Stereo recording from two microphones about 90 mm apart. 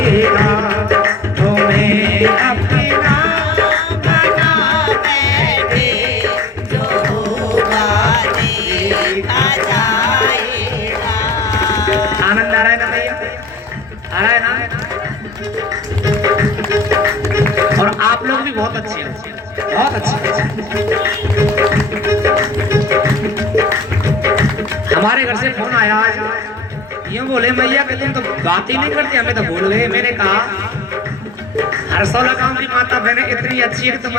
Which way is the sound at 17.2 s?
30° right (ahead or behind).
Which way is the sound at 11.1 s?
30° left (ahead or behind).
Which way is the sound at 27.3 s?
35° right (ahead or behind).